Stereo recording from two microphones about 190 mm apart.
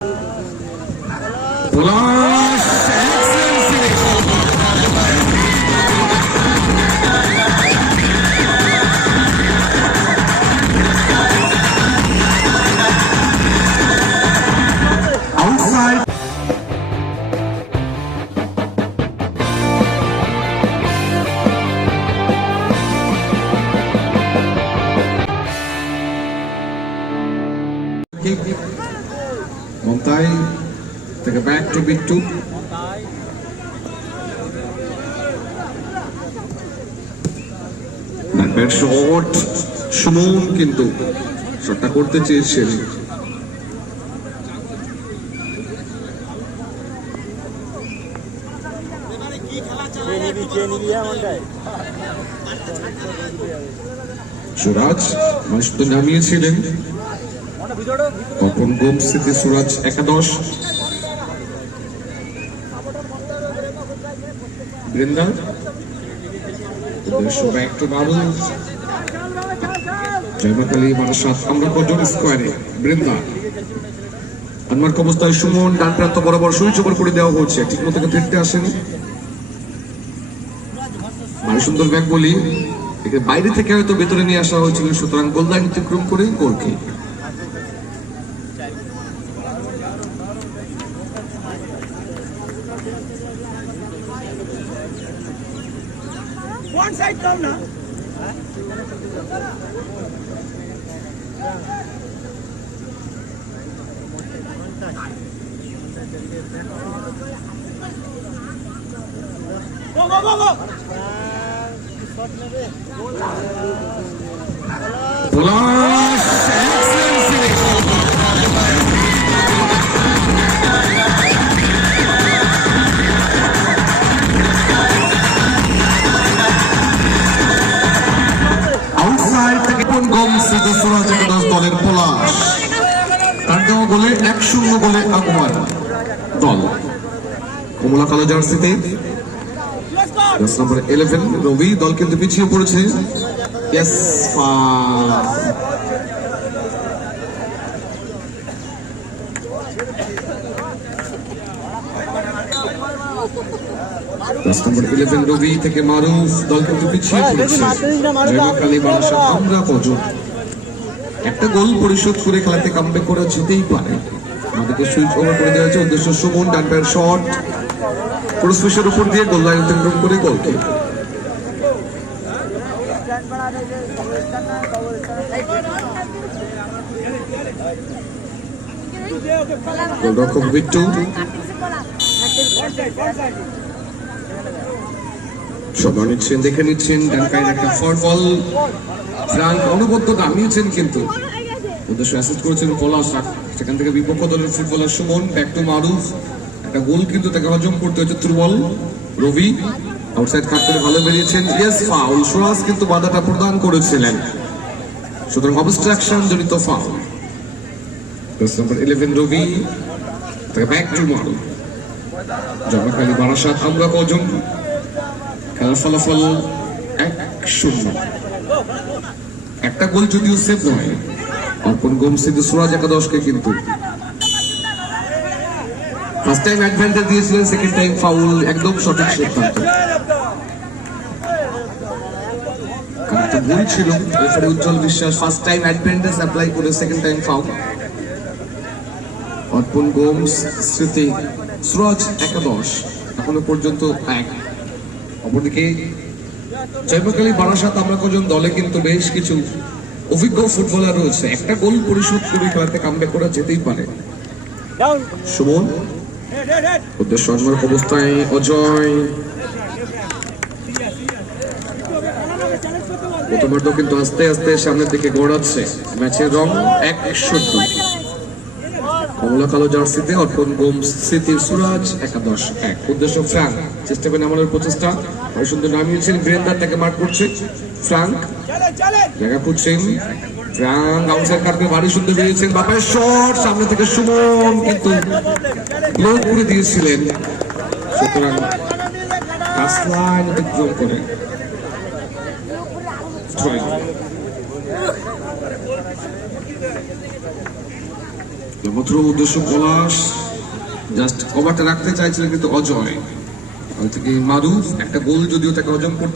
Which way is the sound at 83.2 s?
Centre (ahead or behind).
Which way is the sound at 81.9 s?
10° right (ahead or behind).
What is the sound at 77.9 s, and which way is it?
A man's voice, 45° left (ahead or behind).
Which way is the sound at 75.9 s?
Centre (ahead or behind).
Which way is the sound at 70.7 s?
55° left (ahead or behind).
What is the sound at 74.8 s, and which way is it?
A man's voice, 35° left (ahead or behind).